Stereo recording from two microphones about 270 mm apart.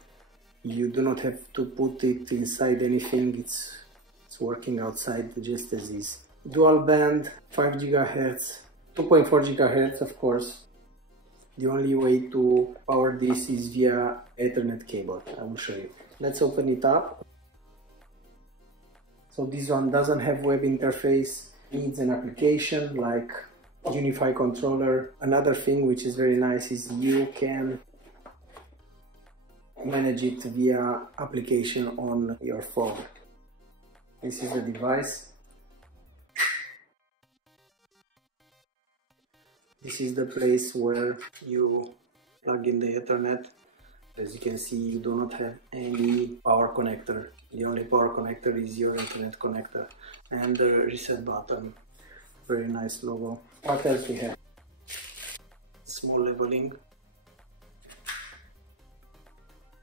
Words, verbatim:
You do not have to put it inside anything, it's, it's working outside just as is. Dual band, five gigahertz, two point four gigahertz of course. The only way to power this is via Ethernet cable. I will show you. Let's open it up. So this one doesn't have web interface, needs an application like Unify controller. Another thing which is very nice is you can manage it via application on your phone. This is the device. This is the place where you plug in the Ethernet. As you can see, you do not have any power connector. The only power connector is your Ethernet connector and the reset button. Very nice logo. What else we have? Small leveling.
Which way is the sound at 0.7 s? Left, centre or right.
Centre.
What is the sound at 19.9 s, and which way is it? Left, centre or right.
Speech, centre.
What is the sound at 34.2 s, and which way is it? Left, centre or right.
Speech, centre.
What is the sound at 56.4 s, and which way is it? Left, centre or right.
Speech, right.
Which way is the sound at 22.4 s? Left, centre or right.
Centre.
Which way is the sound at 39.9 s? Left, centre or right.
Centre.